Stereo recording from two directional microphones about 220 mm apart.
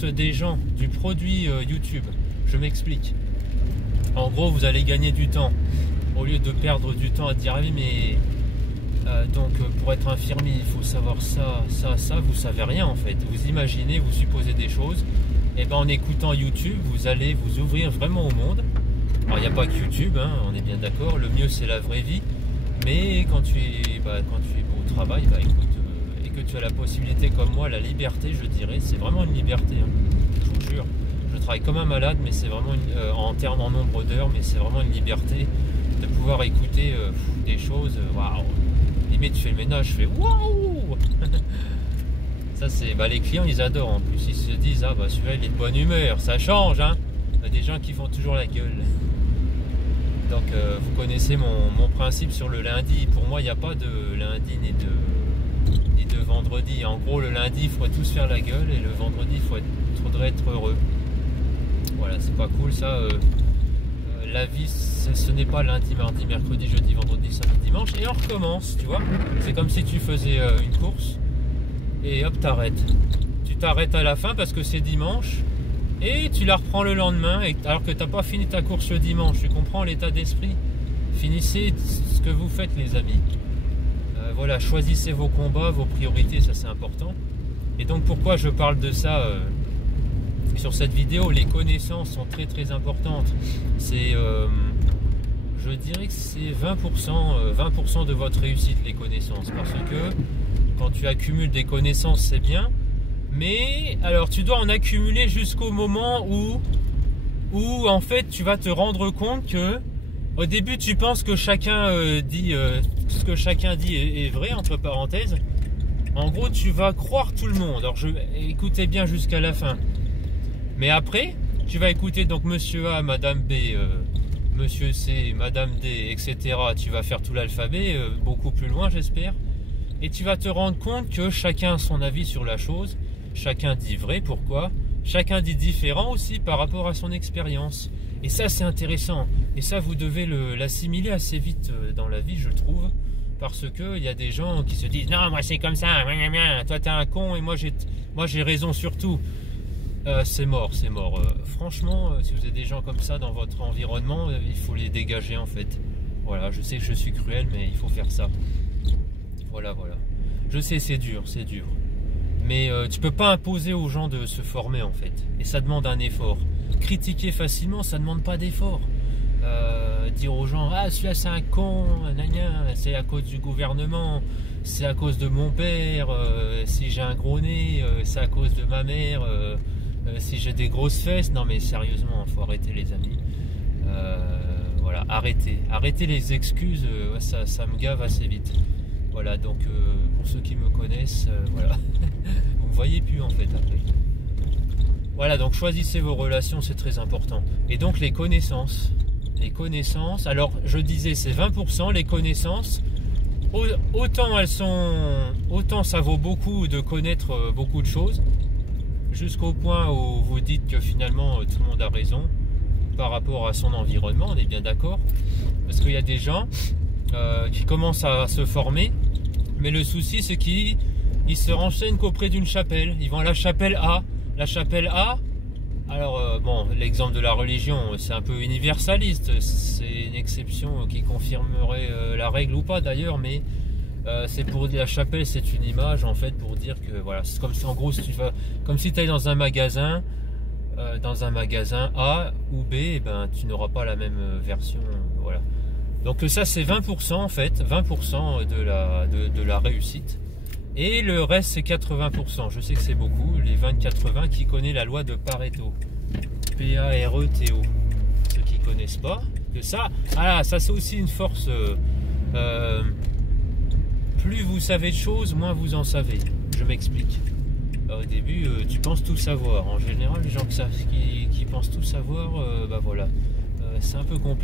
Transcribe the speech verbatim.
des gens du produit euh, YouTube. Je m'explique. En gros, vous allez gagner du temps au lieu de perdre du temps à dire oui, mais euh, donc pour être infirmier, il faut savoir ça, ça, ça. Vous savez rien en fait. Vous imaginez, vous supposez des choses. Et ben en écoutant YouTube, vous allez vous ouvrir vraiment au monde. Alors il n'y a pas que YouTube, hein, on est bien d'accord. Le mieux c'est la vraie vie. Mais quand tu es, bah, quand tu es au travail, bah écoute. que tu as la possibilité comme moi, la liberté je dirais, c'est vraiment une liberté, hein. Je vous jure, je travaille comme un malade, mais c'est vraiment une, euh, en termes en nombre d'heures, mais c'est vraiment une liberté de pouvoir écouter euh, des choses, waouh, wow. Limite tu fais le ménage, je fais waouh. Ça c'est, bah les clients ils adorent en plus, ils se disent ah bah celui-là il est de bonne humeur, ça change, hein. Il y a des gens qui font toujours la gueule. Donc euh, vous connaissez mon, mon principe sur le lundi, pour moi il n'y a pas de lundi ni de de vendredi. En gros, le lundi, il faudrait tous faire la gueule et le vendredi, il faudrait, faudrait être heureux. Voilà, c'est pas cool ça. Euh, euh, la vie, ce n'est pas lundi, mardi, mercredi, jeudi, vendredi, samedi, dimanche et on recommence, tu vois. C'est comme si tu faisais euh, une course et hop, t'arrêtes. Tu t'arrêtes à la fin parce que c'est dimanche et tu la reprends le lendemain et, alors que tu n'as pas fini ta course le dimanche. Tu comprends l'état d'esprit? Finissez ce que vous faites, les amis. Voilà, choisissez vos combats, vos priorités, ça c'est important. Et donc pourquoi je parle de ça euh, sur cette vidéo? Les connaissances sont très très importantes. C'est, euh, je dirais que c'est vingt pour cent, euh, vingt pour cent de votre réussite, les connaissances. Parce que quand tu accumules des connaissances, c'est bien. Mais alors tu dois en accumuler jusqu'au moment où, où en fait tu vas te rendre compte que au début tu penses que chacun euh, dit... Euh, ce que chacun dit est, est vrai, entre parenthèses. En gros, tu vas croire tout le monde. Alors, je, écoutez bien jusqu'à la fin. Mais après, tu vas écouter donc Monsieur A, Madame B, euh, Monsieur C, Madame D, et cetera. Tu vas faire tout l'alphabet, euh, beaucoup plus loin, j'espère. Et tu vas te rendre compte que chacun a son avis sur la chose. Chacun dit vrai, pourquoi? Chacun dit différent aussi par rapport à son expérience. Et ça, c'est intéressant. Et ça, vous devez l'assimiler assez vite dans la vie, je trouve. Parce qu'il y a des gens qui se disent « Non, moi, c'est comme ça. Toi, t'es un con et moi, j'ai raison sur tout. Euh, » C'est mort, c'est mort. Euh, franchement, si vous avez des gens comme ça dans votre environnement, il faut les dégager, en fait. Voilà, je sais que je suis cruel, mais il faut faire ça. Voilà, voilà. Je sais, c'est dur, c'est dur. Mais euh, tu peux pas imposer aux gens de se former, en fait. Et ça demande un effort. Critiquer facilement, ça ne demande pas d'effort. Euh, dire aux gens, ah celui-là c'est un con, c'est à cause du gouvernement, c'est à cause de mon père, euh, si j'ai un gros nez, euh, c'est à cause de ma mère, euh, euh, si j'ai des grosses fesses. Non mais sérieusement, il faut arrêter les amis. Euh, voilà, arrêtez. Arrêtez les excuses, euh, ça, ça me gave assez vite. Voilà, donc euh, pour ceux qui me connaissent, euh, voilà. Vous me voyez plus en fait après. Voilà, donc choisissez vos relations, c'est très important. Et donc les connaissances. Les connaissances, alors je disais c'est vingt pour cent les connaissances. Autant elles sont, autant ça vaut beaucoup de connaître beaucoup de choses, jusqu'au point où vous dites que finalement tout le monde a raison par rapport à son environnement, on est bien d'accord. Parce qu'il y a des gens euh, qui commencent à se former, mais le souci c'est qu'ils ils se renseignent qu'auprès d'une chapelle. Ils vont à la chapelle A. La chapelle A, alors euh, bon, l'exemple de la religion, c'est un peu universaliste, c'est une exception qui confirmerait euh, la règle ou pas d'ailleurs, mais euh, c'est pour la chapelle, c'est une image en fait pour dire que voilà, c'est comme si en gros, si tu vas, comme si tu allais dans un magasin, euh, dans un magasin A ou B, et ben tu n'auras pas la même version, voilà. Donc ça c'est vingt pour cent en fait, vingt pour cent de la, de, de la réussite. Et le reste c'est quatre-vingts pour cent, je sais que c'est beaucoup, les vingt quatre-vingts qui connaissent la loi de Pareto, P A R E T O, ceux qui ne connaissent pas, que ça, ah, ça c'est aussi une force, euh, euh, plus vous savez de choses, moins vous en savez, je m'explique. Au début euh, tu penses tout savoir, en général les gens qui, qui, qui pensent tout savoir, euh, bah voilà, euh, c'est un peu compliqué.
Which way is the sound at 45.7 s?
5° left (ahead or behind).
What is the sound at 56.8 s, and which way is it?
Speech, 5° left (ahead or behind).